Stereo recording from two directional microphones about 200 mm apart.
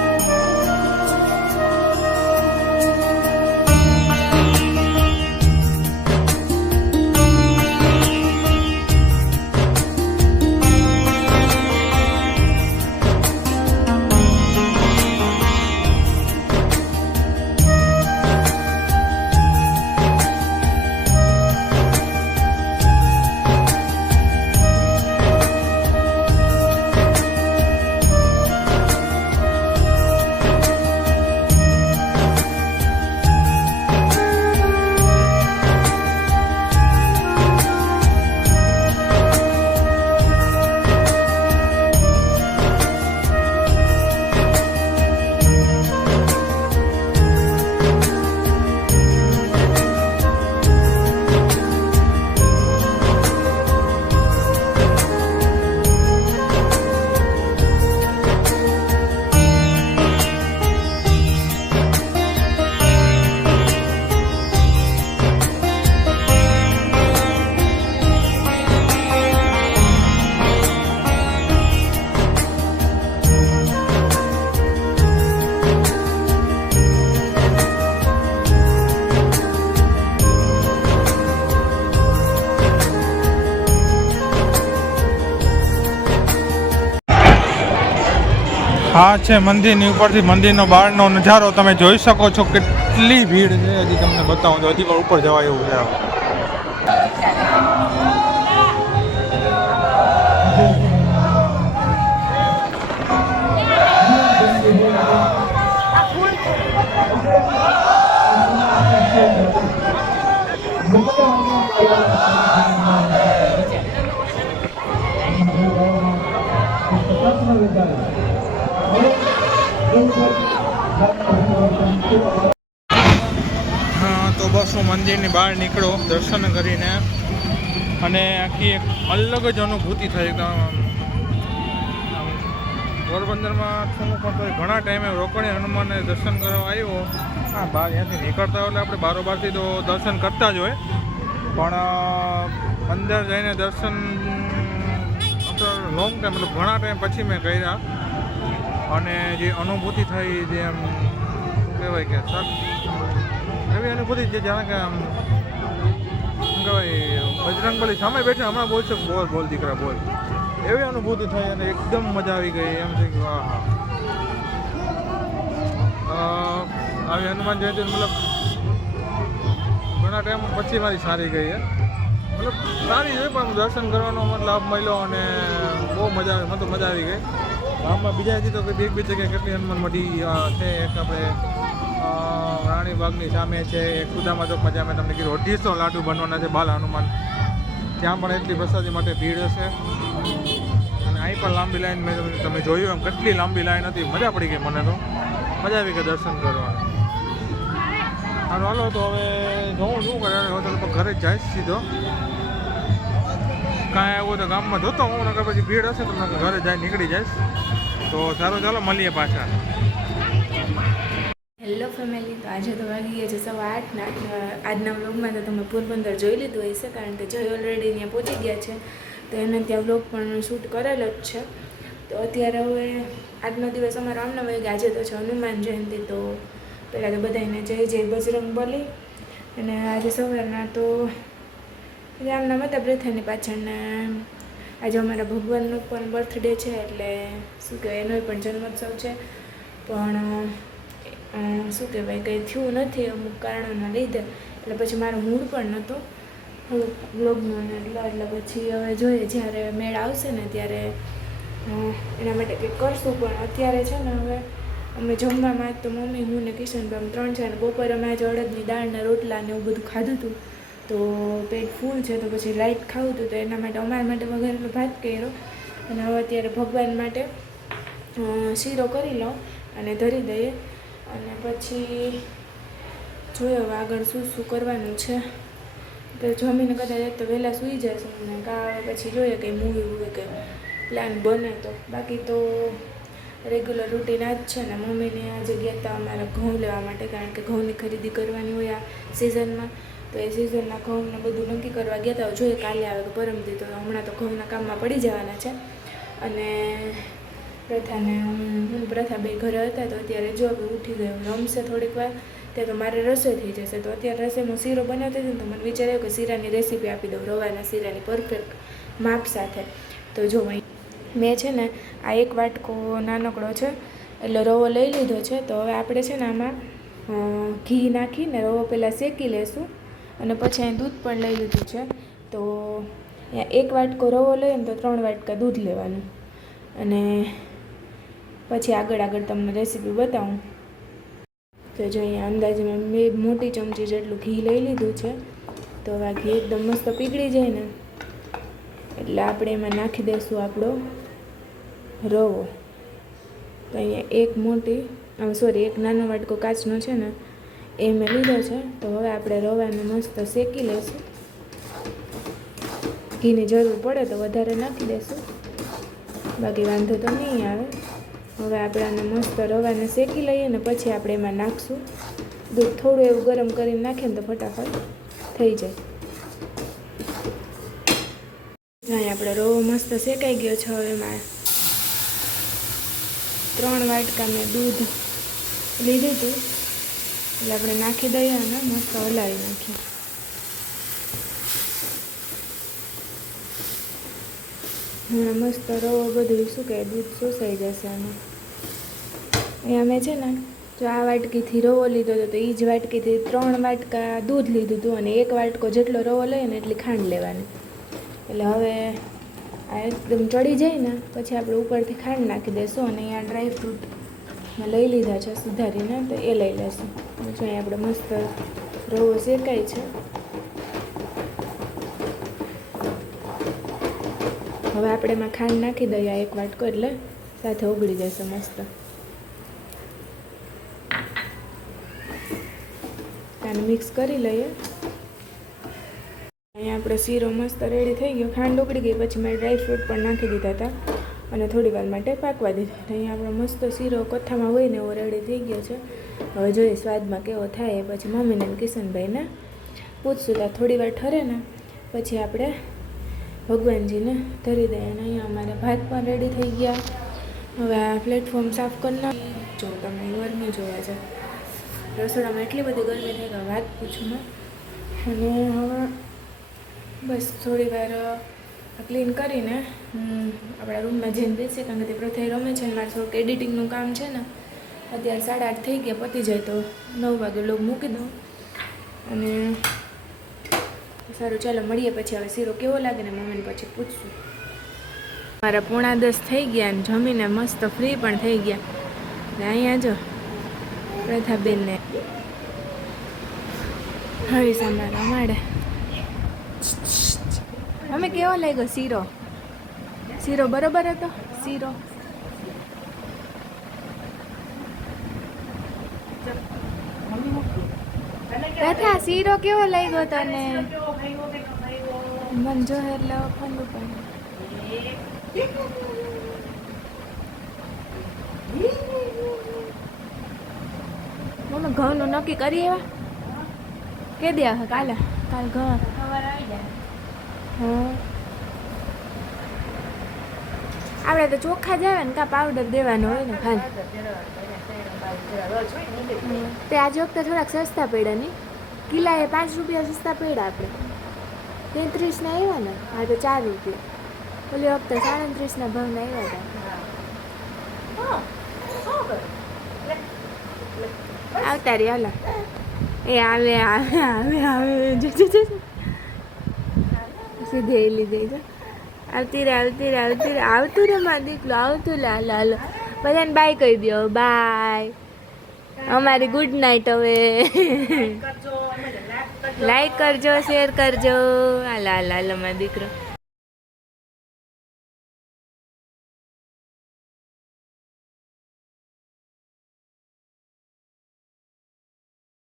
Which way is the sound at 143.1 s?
5° right (ahead or behind).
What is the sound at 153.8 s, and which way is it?
Speech, 10° right (ahead or behind).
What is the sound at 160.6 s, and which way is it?
Speech, 15° right (ahead or behind).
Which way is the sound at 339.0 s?
Centre (ahead or behind).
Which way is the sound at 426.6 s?
5° left (ahead or behind).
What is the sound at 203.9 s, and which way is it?
Speech, 5° right (ahead or behind).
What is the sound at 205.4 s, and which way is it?
Speech, 10° right (ahead or behind).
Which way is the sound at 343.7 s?
Centre (ahead or behind).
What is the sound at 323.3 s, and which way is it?
A woman's voice, centre (ahead or behind).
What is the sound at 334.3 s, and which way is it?
A woman's voice, centre (ahead or behind).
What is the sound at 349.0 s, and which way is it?
A woman's voice, centre (ahead or behind).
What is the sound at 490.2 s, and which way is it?
A woman's voice, centre (ahead or behind).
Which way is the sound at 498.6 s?
Centre (ahead or behind).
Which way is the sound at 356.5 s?
Centre (ahead or behind).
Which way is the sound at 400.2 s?
5° left (ahead or behind).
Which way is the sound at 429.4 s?
Centre (ahead or behind).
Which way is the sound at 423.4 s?
Centre (ahead or behind).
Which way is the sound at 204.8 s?
15° left (ahead or behind).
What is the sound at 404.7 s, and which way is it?
Speech, 5° right (ahead or behind).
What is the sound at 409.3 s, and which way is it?
A woman's voice, 5° left (ahead or behind).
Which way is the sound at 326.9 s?
Centre (ahead or behind).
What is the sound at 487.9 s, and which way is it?
A woman's voice, centre (ahead or behind).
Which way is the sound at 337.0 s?
Centre (ahead or behind).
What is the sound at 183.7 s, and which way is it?
Speech, 15° right (ahead or behind).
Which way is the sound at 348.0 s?
15° left (ahead or behind).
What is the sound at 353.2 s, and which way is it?
A woman's voice, centre (ahead or behind).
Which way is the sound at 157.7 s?
10° right (ahead or behind).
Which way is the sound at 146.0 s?
5° right (ahead or behind).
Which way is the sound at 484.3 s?
Centre (ahead or behind).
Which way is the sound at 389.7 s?
Centre (ahead or behind).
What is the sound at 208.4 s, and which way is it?
Speech, 10° right (ahead or behind).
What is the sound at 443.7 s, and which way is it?
Speech, centre (ahead or behind).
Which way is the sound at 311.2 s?
5° left (ahead or behind).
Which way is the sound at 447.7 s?
Centre (ahead or behind).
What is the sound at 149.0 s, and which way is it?
Speech, 10° right (ahead or behind).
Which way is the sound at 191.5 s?
10° right (ahead or behind).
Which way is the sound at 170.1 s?
10° right (ahead or behind).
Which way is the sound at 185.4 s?
10° right (ahead or behind).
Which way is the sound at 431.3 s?
5° left (ahead or behind).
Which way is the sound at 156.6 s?
10° right (ahead or behind).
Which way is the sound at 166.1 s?
10° right (ahead or behind).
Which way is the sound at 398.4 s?
Centre (ahead or behind).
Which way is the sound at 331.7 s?
Centre (ahead or behind).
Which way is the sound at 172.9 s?
10° right (ahead or behind).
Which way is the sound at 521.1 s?
5° left (ahead or behind).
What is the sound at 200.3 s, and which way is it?
Speech, 15° right (ahead or behind).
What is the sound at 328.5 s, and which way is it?
A woman's voice, centre (ahead or behind).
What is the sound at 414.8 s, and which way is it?
A woman's voice, centre (ahead or behind).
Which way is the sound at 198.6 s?
20° right (ahead or behind).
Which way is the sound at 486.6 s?
5° right (ahead or behind).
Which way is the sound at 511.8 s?
10° right (ahead or behind).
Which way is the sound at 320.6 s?
5° left (ahead or behind).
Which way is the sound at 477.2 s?
5° left (ahead or behind).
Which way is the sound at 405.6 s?
Centre (ahead or behind).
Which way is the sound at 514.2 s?
Centre (ahead or behind).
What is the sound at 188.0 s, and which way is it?
Speech, 15° right (ahead or behind).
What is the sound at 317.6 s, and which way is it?
A woman's voice, centre (ahead or behind).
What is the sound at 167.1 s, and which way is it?
Speech, 10° right (ahead or behind).